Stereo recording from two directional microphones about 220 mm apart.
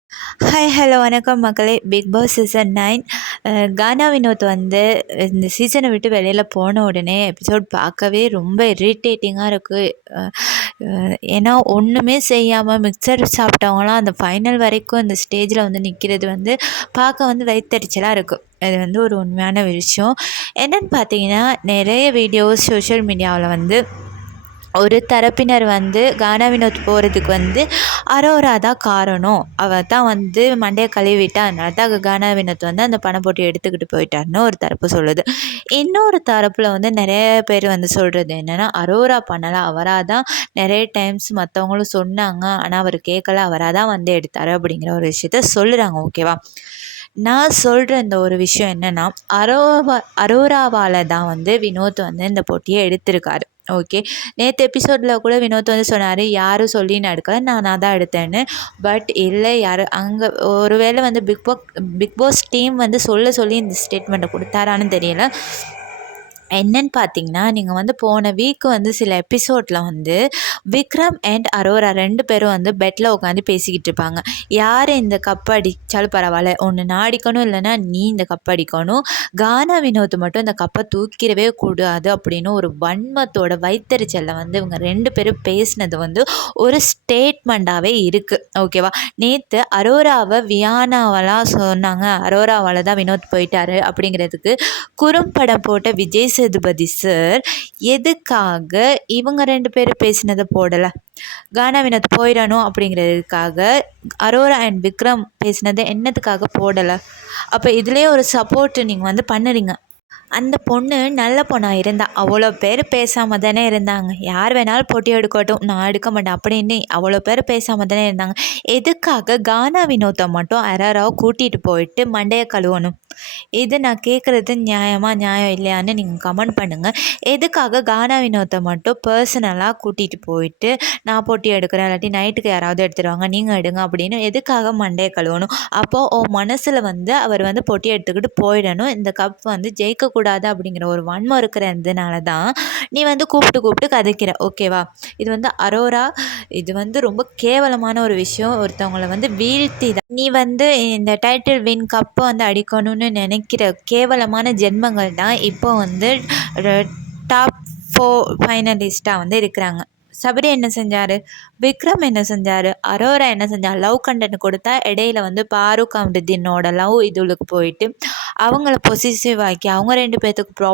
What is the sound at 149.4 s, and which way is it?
A woman's voice, 40° right (ahead or behind).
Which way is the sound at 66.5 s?
45° right (ahead or behind).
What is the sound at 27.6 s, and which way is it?
Speech, 40° right (ahead or behind).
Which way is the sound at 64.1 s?
45° right (ahead or behind).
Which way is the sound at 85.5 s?
45° right (ahead or behind).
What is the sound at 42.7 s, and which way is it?
Speech, 40° right (ahead or behind).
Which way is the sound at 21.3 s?
45° right (ahead or behind).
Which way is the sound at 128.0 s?
50° right (ahead or behind).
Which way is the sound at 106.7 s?
45° right (ahead or behind).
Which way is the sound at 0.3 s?
45° right (ahead or behind).